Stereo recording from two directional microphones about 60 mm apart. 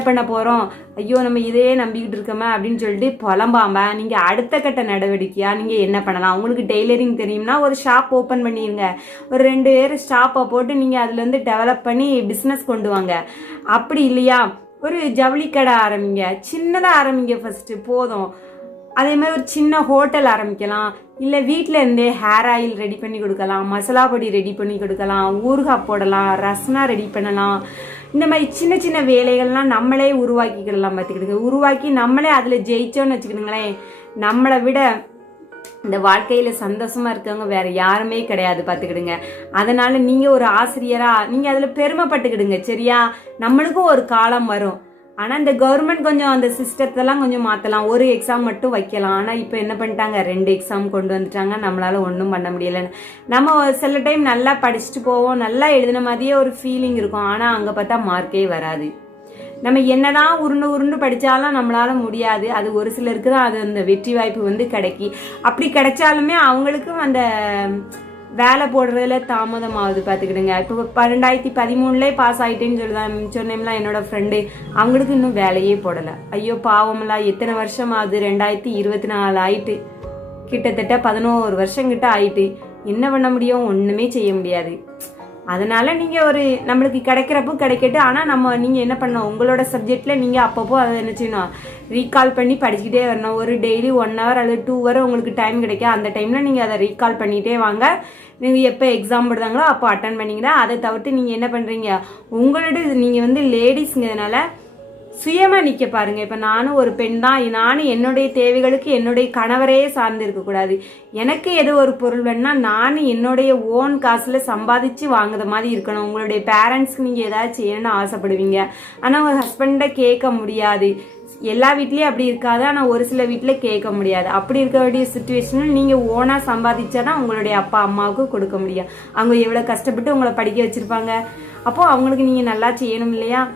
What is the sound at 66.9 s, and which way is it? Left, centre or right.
A woman's voice, left.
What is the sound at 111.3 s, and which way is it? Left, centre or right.
A woman's voice, left.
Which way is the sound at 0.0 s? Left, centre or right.
Left.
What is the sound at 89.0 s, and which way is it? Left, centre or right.
A woman's voice, left.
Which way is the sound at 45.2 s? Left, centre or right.
Left.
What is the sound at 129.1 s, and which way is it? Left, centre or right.
A woman's voice, left.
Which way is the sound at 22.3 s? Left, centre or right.
Left.